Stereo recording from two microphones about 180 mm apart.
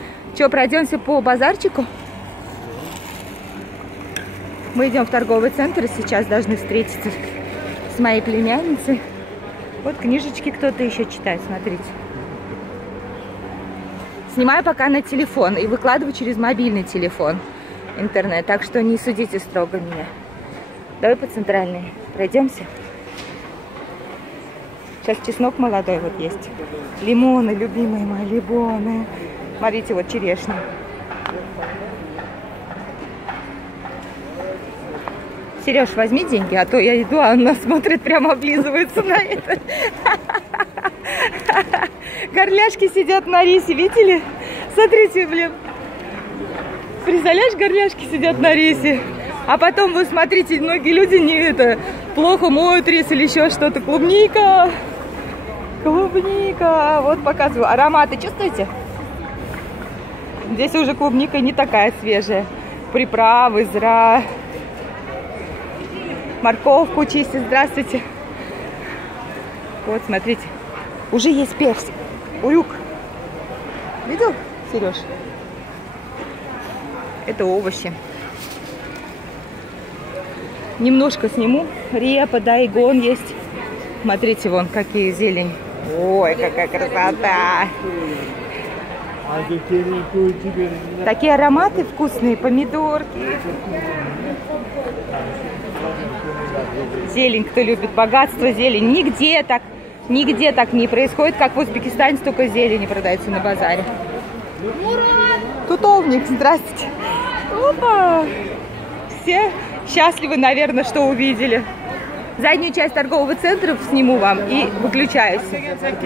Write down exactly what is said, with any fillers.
Че, пройдемся по базарчику? Мы идем в торговый центр, и сейчас должны встретиться с моей племянницей. Вот книжечки кто-то еще читает, смотрите. Снимаю пока на телефон и выкладываю через мобильный телефон интернет, так что не судите строго меня. Давай по центральной пройдемся. Сейчас чеснок молодой вот есть. Лимоны, любимые мои, лимоны. Смотрите, вот черешня. Сереж, возьми деньги, а то я иду, а она смотрит, прямо облизывается на это. Горляшки сидят на рисе, видели? Смотрите, блин. Представляешь, горляшки сидят на рисе. А потом, вы смотрите, многие люди не это, плохо моют рис или еще что-то. Клубника. Клубника. Вот показываю. Ароматы чувствуете? Здесь уже клубника не такая свежая. Приправы, зра. Морковку чистят. Здравствуйте. Вот, смотрите. Уже есть персик. Урюк. Видел, Сереж? Это овощи. Немножко сниму. Репа, дайгон есть. Смотрите, вон какие зелень. Ой, какая красота. Такие ароматы вкусные. Помидорки. Зелень, кто любит. Богатство зелень. Нигде так, нигде так не происходит, как в Узбекистане, столько зелени продается на базаре. Тутовник, здравствуйте. Опа. Все счастливы, наверное, что увидели. Заднюю часть торгового центра сниму вам и выключаюсь.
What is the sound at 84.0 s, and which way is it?
Speech, 30° left (ahead or behind).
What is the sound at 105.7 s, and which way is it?
A woman's voice, 20° left (ahead or behind).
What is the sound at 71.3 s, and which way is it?
Speech, 20° left (ahead or behind).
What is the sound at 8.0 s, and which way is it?
Speech, 25° left (ahead or behind).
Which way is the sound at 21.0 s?
10° left (ahead or behind).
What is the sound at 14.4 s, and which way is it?
Speech, 25° left (ahead or behind).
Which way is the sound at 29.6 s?
5° left (ahead or behind).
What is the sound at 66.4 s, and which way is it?
Speech, 15° left (ahead or behind).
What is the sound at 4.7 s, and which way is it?
Speech, 15° left (ahead or behind).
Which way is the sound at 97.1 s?
15° left (ahead or behind).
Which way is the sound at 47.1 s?
5° left (ahead or behind).